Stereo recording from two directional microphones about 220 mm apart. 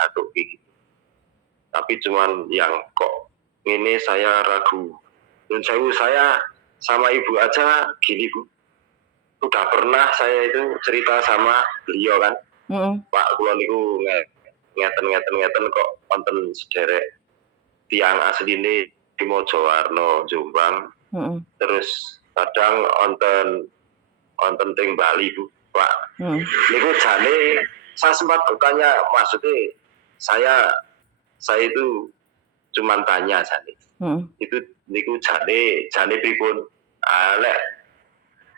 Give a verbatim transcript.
Adobe gitu. Tapi cuman yang kok ini saya ragu. Dan saya, saya sama ibu aja gini Bu. Udah pernah saya itu cerita sama beliau kan. Mm-hmm. Pak kula niku ngeten-ngeten-ngeten kok wonten sederek tiang asline di Mojowarno Jombang. Mm-hmm. Terus kadang wonten wonten teng Bali Bu. Pak. Mm. Niku jane saya sempat bertanya, maksudnya saya saya itu cuman tanya jane. Hmm. Itu niku jane jane pripun? Ah lek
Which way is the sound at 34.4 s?
40° right (ahead or behind).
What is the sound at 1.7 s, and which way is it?
Speech, 40° right (ahead or behind).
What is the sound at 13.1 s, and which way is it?
Speech, 40° right (ahead or behind).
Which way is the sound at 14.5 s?
45° right (ahead or behind).